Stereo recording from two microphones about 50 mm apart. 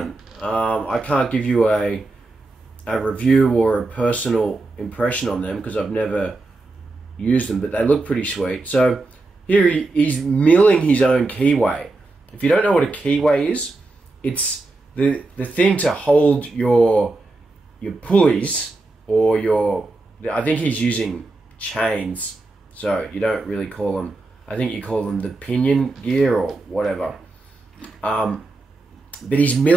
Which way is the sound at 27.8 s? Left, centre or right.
Left.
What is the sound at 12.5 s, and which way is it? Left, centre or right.
Speech, left.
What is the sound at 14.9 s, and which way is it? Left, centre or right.
Speech, left.